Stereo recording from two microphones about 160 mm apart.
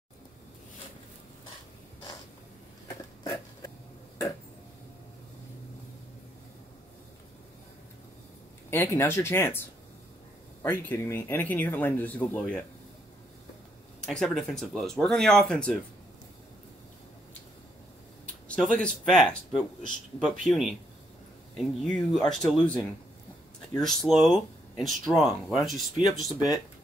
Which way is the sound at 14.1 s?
5° left (ahead or behind).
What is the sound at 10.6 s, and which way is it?
Speech, 10° left (ahead or behind).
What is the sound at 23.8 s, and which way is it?
Speech, centre (ahead or behind).